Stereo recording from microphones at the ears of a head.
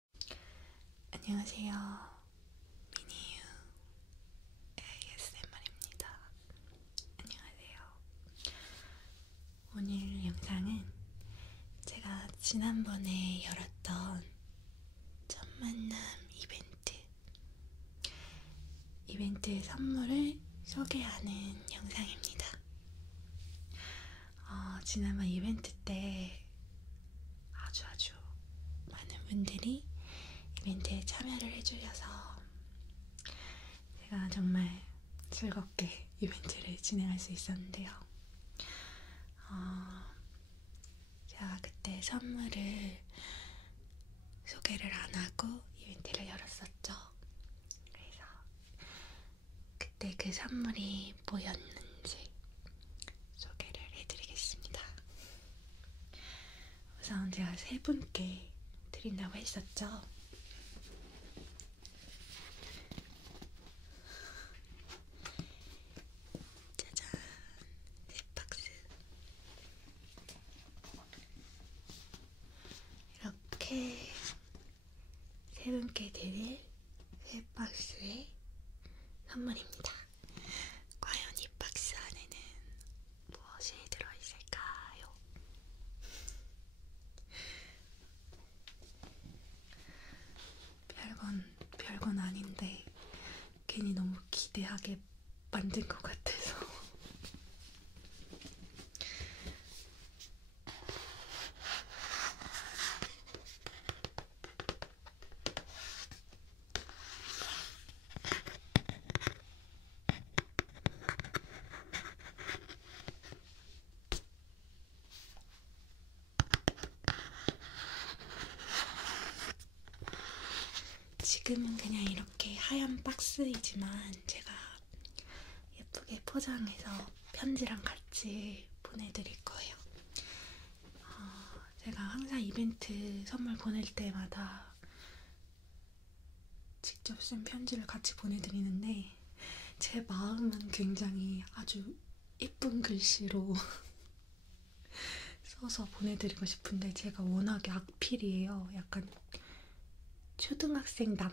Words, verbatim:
안녕하세요. 미니유 에이에스엠알입니다. 안녕하세요. 오늘 영상은 제가 지난번에 열었던 첫 만남 이벤트 이벤트 선물을 소개하는 영상입니다. 어, 지난번 이벤트 때 아주 아주 많은 분들이 이벤트에 참여를 해주셔서 제가 정말 즐겁게 이벤트를 진행할 수 있었는데요. 어, 제가 그때 선물을 소개를 안 하고 이벤트를 열었었죠. 그래서 그때 그 선물이 뭐였는지 소개를 해드리겠습니다. 우선 제가 세 분께 드린다고 했었죠. 세 분께 드릴 세 박스의 선물입니다. 과연 이 박스 안에는 무엇이 들어있을까요? 별건, 별건 아닌데 괜히 너무 기대하게 만든 것 같아서 지금은 그냥 이렇게 하얀 박스이지만 제가 예쁘게 포장해서 편지랑 같이 보내드릴 거예요. 어, 제가 항상 이벤트 선물 보낼 때마다 직접 쓴 편지를 같이 보내드리는데 제 마음은 굉장히 아주 예쁜 글씨로 써서 보내드리고 싶은데 제가 워낙에 악필이에요. 약간 초등학생 남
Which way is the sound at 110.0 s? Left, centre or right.
Left.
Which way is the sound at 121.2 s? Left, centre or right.
Left.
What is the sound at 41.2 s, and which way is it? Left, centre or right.
Whispering, left.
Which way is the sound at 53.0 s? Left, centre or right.
Left.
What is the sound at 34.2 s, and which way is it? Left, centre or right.
Whispering, centre.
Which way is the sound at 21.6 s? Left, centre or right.
Left.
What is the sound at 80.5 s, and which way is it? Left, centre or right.
Whispering, right.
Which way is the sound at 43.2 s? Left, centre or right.
Left.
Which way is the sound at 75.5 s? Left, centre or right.
Centre.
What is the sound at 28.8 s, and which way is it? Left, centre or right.
Whispering, right.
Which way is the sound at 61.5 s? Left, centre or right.
Right.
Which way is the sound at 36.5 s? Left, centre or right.
Left.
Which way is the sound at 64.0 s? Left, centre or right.
Left.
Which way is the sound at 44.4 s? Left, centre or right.
Left.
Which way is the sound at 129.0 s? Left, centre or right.
Left.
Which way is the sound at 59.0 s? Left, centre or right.
Centre.